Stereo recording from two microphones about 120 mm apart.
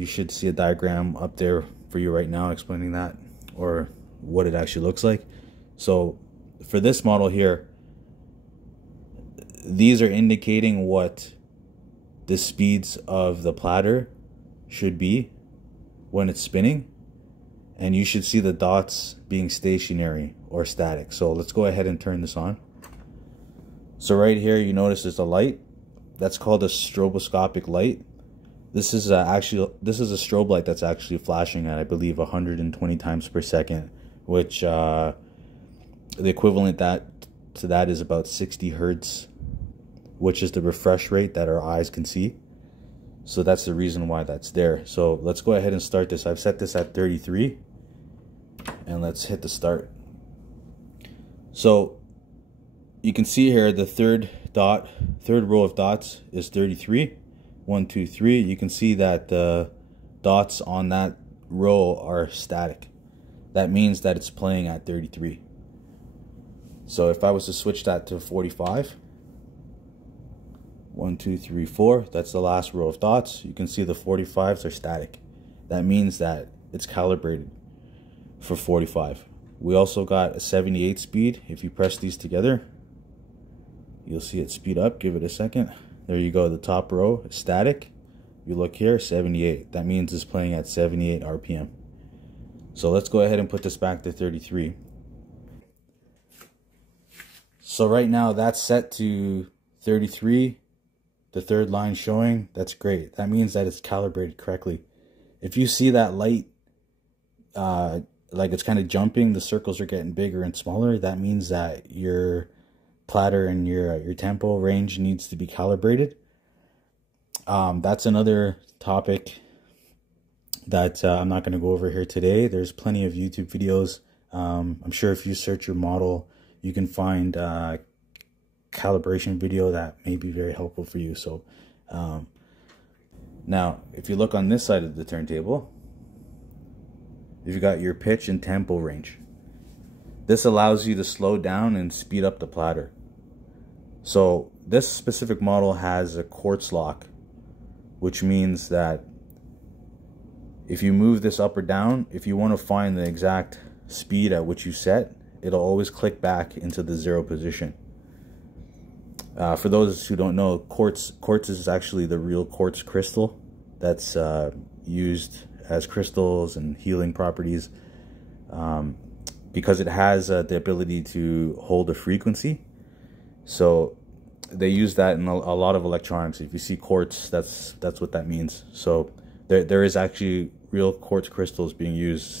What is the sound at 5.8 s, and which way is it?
Speech, 50° right (ahead or behind).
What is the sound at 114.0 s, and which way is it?
Speech, 35° right (ahead or behind).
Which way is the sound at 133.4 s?
45° right (ahead or behind).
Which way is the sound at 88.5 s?
55° right (ahead or behind).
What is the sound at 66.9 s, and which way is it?
Speech, 45° right (ahead or behind).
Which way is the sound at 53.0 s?
65° right (ahead or behind).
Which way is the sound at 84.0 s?
50° right (ahead or behind).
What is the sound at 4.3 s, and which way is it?
A man's voice, 70° right (ahead or behind).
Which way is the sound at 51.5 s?
75° right (ahead or behind).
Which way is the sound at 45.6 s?
45° right (ahead or behind).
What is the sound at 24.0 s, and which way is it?
Speech, 35° right (ahead or behind).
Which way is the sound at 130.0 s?
35° right (ahead or behind).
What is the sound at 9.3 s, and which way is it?
Speech, 45° right (ahead or behind).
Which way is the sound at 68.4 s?
40° right (ahead or behind).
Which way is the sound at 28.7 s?
50° right (ahead or behind).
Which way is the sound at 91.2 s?
45° right (ahead or behind).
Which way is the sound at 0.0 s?
40° right (ahead or behind).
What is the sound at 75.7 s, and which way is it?
Speech, 40° right (ahead or behind).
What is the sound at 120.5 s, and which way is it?
Speech, 45° right (ahead or behind).